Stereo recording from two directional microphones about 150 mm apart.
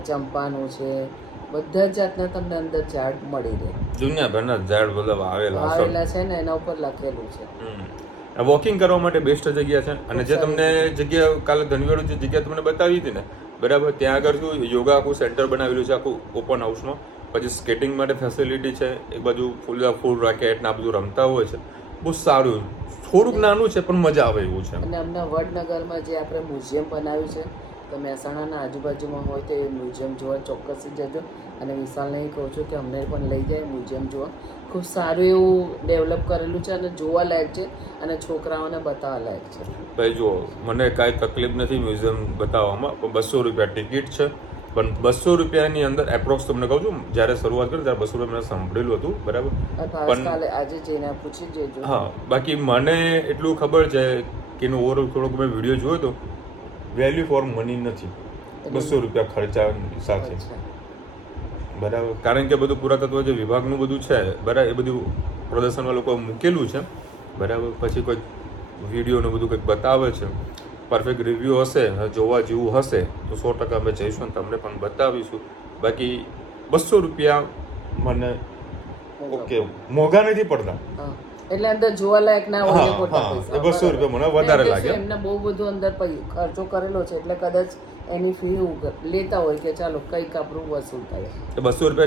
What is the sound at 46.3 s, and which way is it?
A man's voice, 10° right (ahead or behind).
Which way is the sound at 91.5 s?
10° right (ahead or behind).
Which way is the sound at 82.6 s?
Centre (ahead or behind).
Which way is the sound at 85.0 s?
30° left (ahead or behind).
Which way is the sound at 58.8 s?
Centre (ahead or behind).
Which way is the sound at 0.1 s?
30° left (ahead or behind).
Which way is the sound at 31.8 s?
25° left (ahead or behind).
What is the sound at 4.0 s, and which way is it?
A man's voice, 5° right (ahead or behind).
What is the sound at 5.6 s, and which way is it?
Speech, 30° left (ahead or behind).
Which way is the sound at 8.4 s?
5° right (ahead or behind).